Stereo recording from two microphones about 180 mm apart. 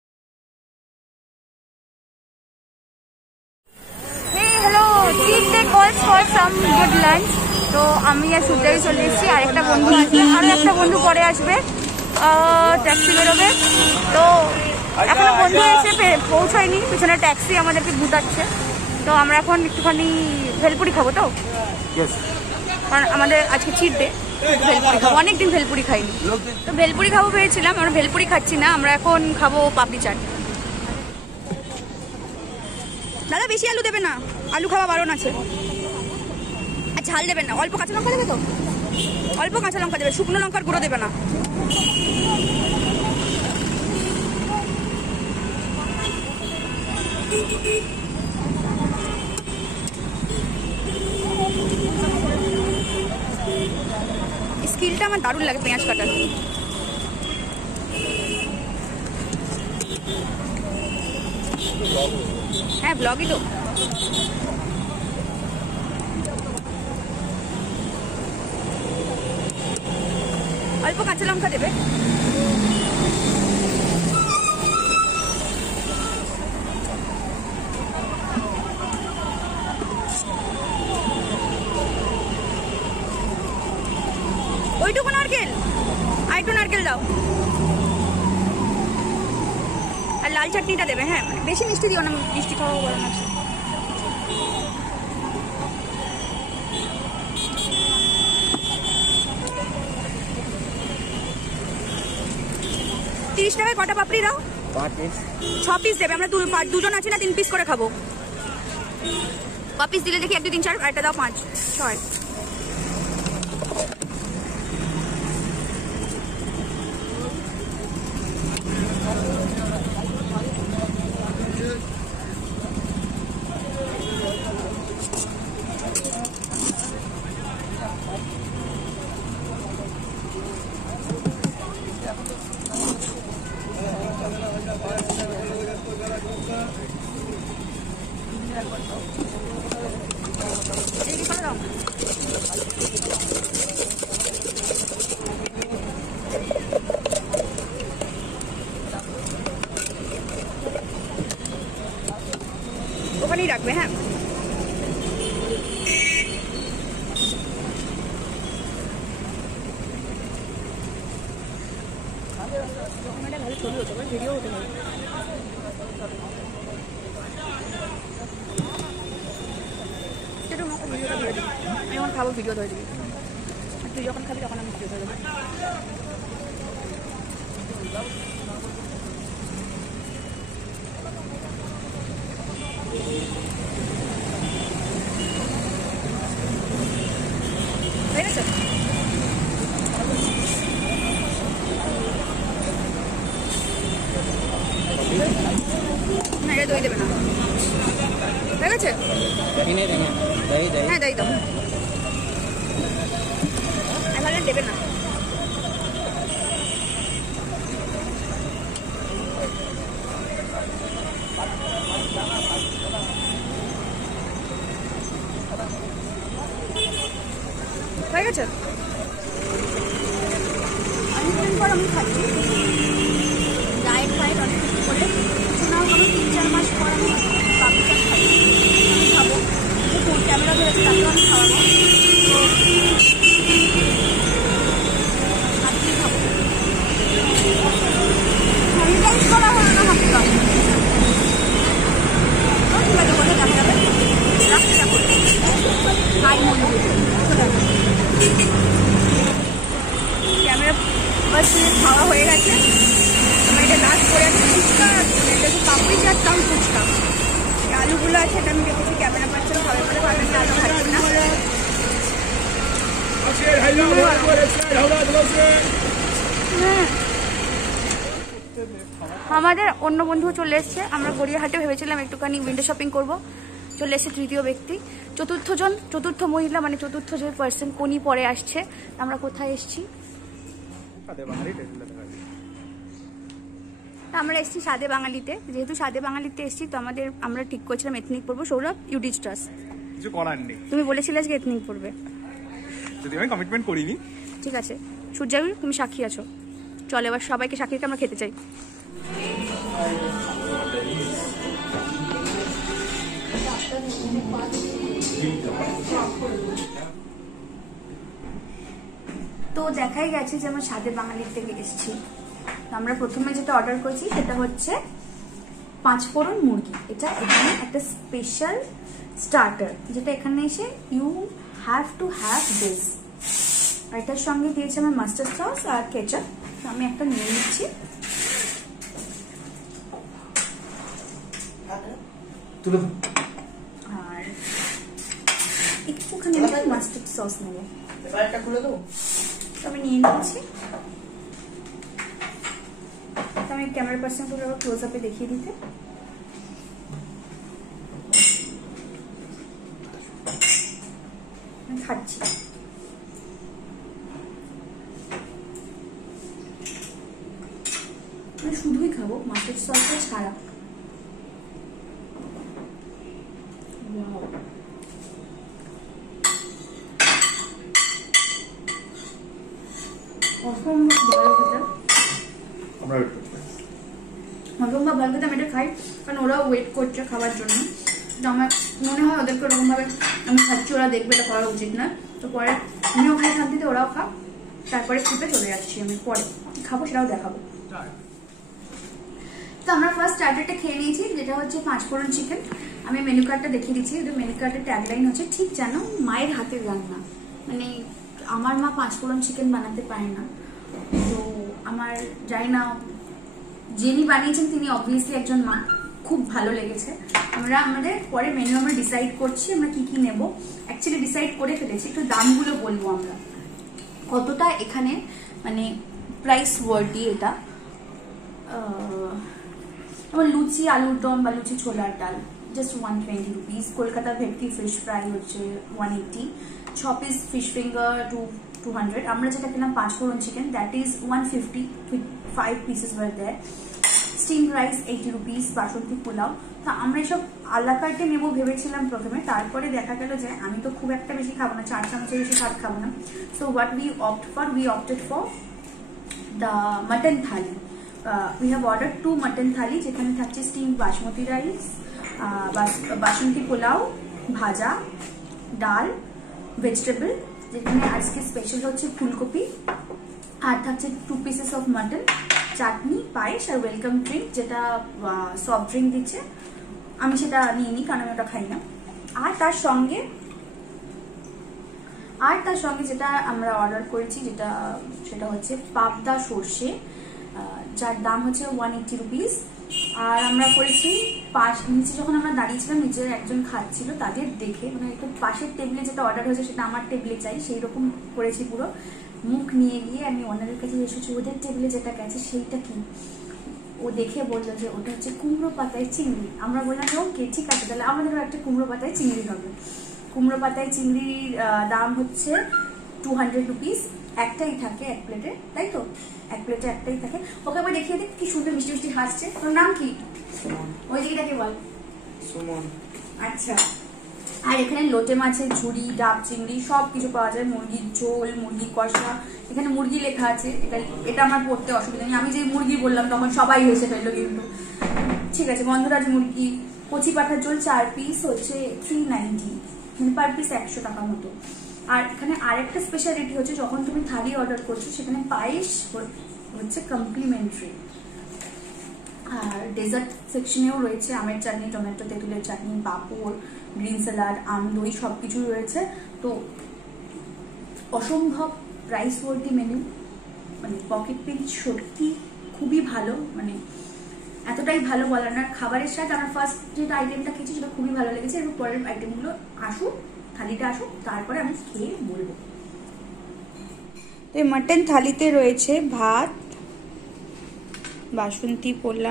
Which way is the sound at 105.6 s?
5° right (ahead or behind).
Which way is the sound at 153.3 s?
5° right (ahead or behind).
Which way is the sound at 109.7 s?
Centre (ahead or behind).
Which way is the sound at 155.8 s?
75° left (ahead or behind).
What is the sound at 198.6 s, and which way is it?
Vehicle, centre (ahead or behind).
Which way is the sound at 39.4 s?
Centre (ahead or behind).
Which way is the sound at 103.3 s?
5° right (ahead or behind).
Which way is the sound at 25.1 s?
5° right (ahead or behind).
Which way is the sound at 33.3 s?
Centre (ahead or behind).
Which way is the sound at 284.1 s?
15° left (ahead or behind).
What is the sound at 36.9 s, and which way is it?
Speech, centre (ahead or behind).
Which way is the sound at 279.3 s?
25° right (ahead or behind).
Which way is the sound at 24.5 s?
40° right (ahead or behind).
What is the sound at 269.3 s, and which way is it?
A woman's voice, 5° right (ahead or behind).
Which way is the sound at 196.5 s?
Centre (ahead or behind).